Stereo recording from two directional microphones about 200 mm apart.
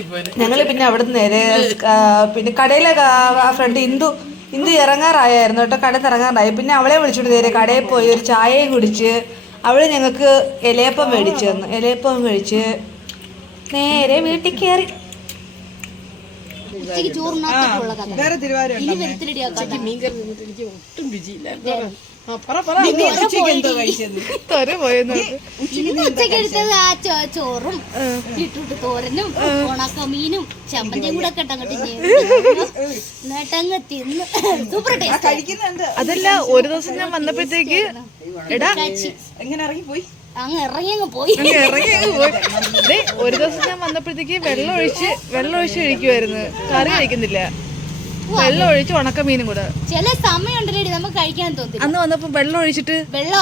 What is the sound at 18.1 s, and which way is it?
Speech, 40° left (ahead or behind).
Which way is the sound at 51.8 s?
20° right (ahead or behind).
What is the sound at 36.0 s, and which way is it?
A child's voice, 10° right (ahead or behind).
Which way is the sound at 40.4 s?
5° right (ahead or behind).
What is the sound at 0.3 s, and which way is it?
A woman's voice, 10° left (ahead or behind).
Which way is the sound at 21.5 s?
30° left (ahead or behind).